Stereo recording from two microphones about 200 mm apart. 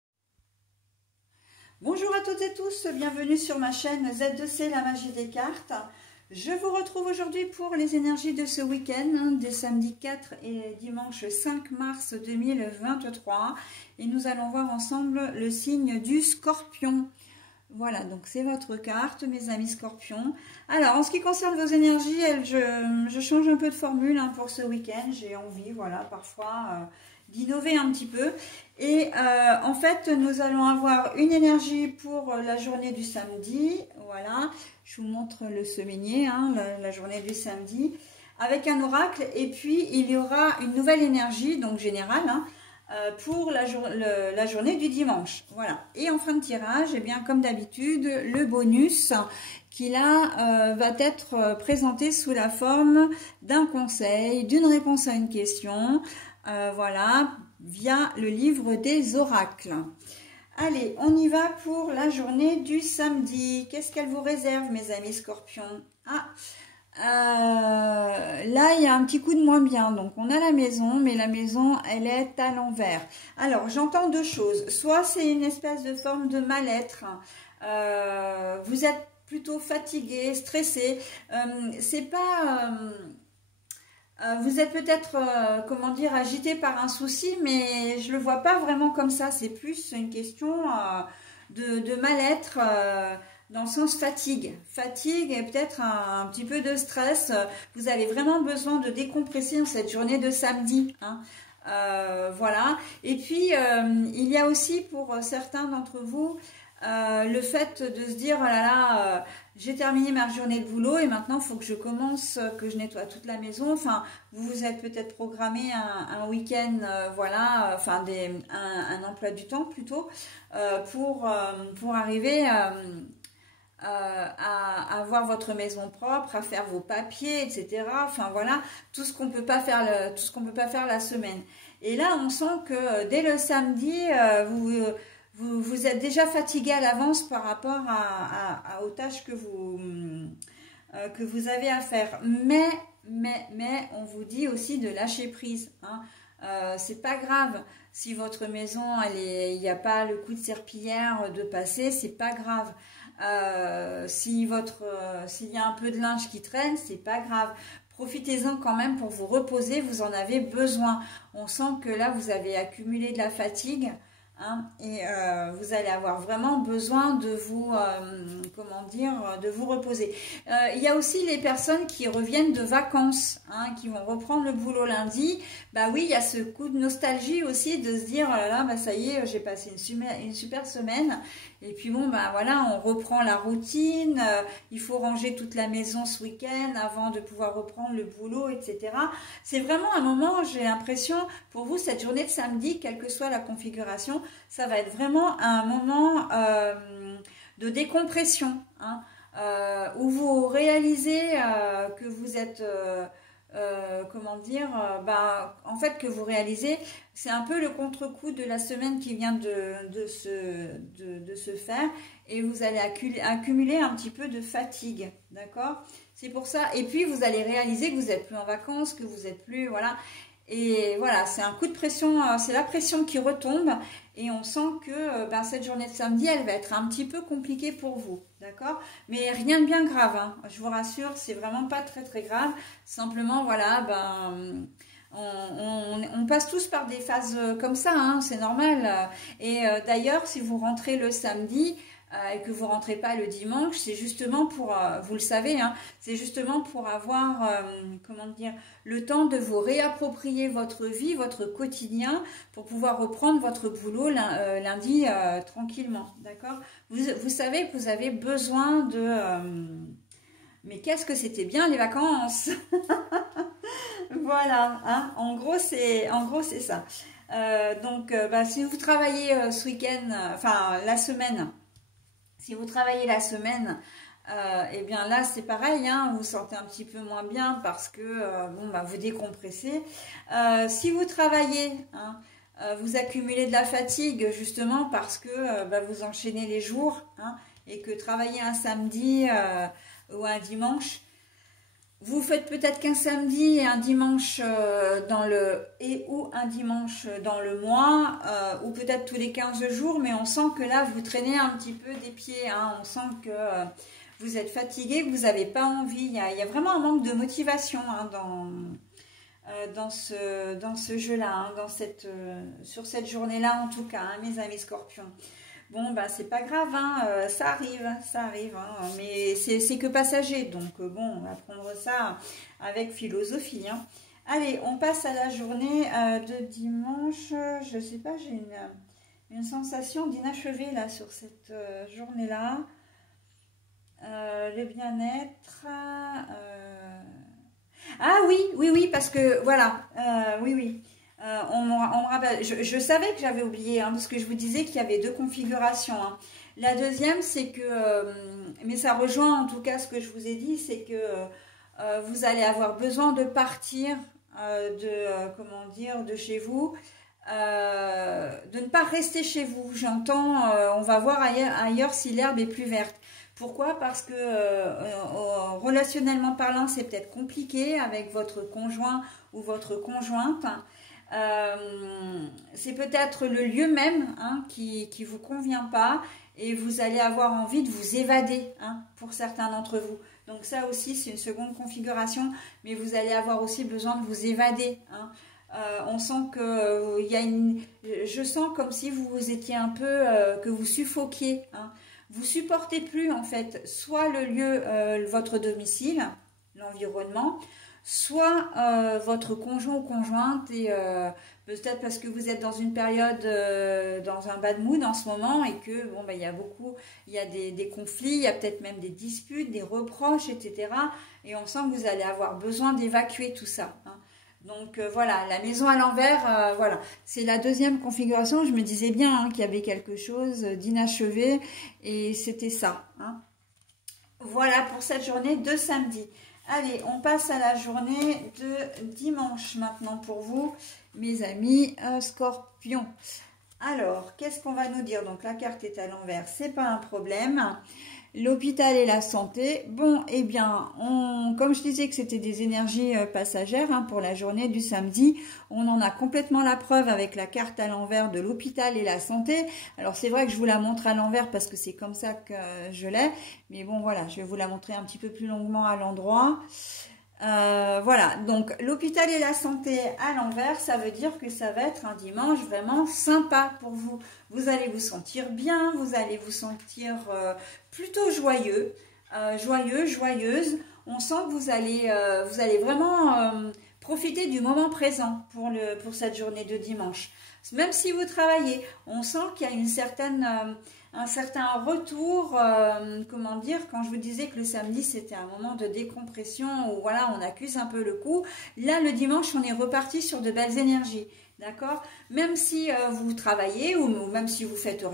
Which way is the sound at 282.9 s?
55° left (ahead or behind).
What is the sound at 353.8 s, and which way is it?
A woman's voice, 50° left (ahead or behind).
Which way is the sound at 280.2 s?
50° left (ahead or behind).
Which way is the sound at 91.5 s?
55° left (ahead or behind).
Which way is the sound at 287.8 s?
55° left (ahead or behind).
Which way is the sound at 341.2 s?
45° left (ahead or behind).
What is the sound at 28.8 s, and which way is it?
Speech, 50° left (ahead or behind).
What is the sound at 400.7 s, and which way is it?
A woman's voice, 50° left (ahead or behind).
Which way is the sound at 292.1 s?
50° left (ahead or behind).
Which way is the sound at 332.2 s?
40° left (ahead or behind).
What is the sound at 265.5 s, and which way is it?
Speech, 45° left (ahead or behind).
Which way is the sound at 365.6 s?
50° left (ahead or behind).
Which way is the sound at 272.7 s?
50° left (ahead or behind).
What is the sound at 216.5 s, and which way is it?
A woman's voice, 50° left (ahead or behind).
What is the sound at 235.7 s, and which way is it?
A woman's voice, 50° left (ahead or behind).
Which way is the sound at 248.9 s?
50° left (ahead or behind).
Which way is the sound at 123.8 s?
55° left (ahead or behind).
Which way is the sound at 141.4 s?
45° left (ahead or behind).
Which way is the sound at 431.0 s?
45° left (ahead or behind).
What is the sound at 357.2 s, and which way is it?
A woman's voice, 55° left (ahead or behind).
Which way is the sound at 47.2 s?
50° left (ahead or behind).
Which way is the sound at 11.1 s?
50° left (ahead or behind).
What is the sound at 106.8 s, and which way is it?
A woman's voice, 55° left (ahead or behind).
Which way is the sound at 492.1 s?
55° left (ahead or behind).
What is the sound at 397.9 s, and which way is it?
Speech, 50° left (ahead or behind).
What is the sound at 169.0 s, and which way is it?
Speech, 50° left (ahead or behind).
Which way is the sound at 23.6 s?
45° left (ahead or behind).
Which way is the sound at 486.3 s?
55° left (ahead or behind).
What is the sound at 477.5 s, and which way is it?
Speech, 50° left (ahead or behind).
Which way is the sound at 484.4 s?
50° left (ahead or behind).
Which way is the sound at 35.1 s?
40° left (ahead or behind).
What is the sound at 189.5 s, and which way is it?
A woman's voice, 50° left (ahead or behind).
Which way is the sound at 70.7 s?
40° left (ahead or behind).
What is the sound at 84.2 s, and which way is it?
Speech, 55° left (ahead or behind).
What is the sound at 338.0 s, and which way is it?
A woman's voice, 45° left (ahead or behind).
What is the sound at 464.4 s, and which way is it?
Speech, 55° left (ahead or behind).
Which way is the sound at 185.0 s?
50° left (ahead or behind).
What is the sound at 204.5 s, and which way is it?
A woman's voice, 50° left (ahead or behind).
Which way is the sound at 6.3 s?
50° left (ahead or behind).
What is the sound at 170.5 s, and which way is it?
A woman's voice, 55° left (ahead or behind).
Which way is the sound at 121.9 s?
50° left (ahead or behind).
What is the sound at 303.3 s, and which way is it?
Speech, 50° left (ahead or behind).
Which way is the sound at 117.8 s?
50° left (ahead or behind).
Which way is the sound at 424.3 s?
50° left (ahead or behind).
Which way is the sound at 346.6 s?
55° left (ahead or behind).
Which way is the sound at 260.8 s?
50° left (ahead or behind).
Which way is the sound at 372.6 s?
50° left (ahead or behind).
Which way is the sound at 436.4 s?
55° left (ahead or behind).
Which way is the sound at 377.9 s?
50° left (ahead or behind).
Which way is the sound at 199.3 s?
55° left (ahead or behind).